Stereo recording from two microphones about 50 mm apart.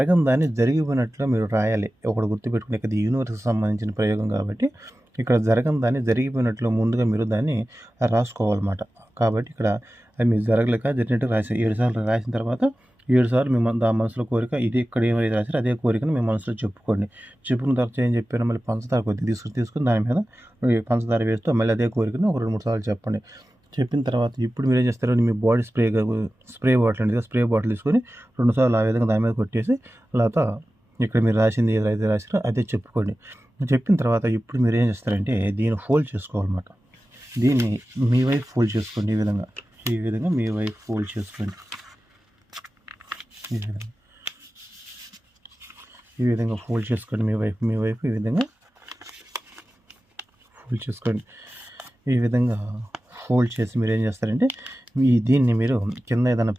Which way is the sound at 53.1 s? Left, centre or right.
Right.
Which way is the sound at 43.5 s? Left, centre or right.
Right.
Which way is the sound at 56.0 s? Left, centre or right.
Right.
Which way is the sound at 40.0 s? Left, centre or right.
Right.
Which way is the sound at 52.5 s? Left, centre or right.
Right.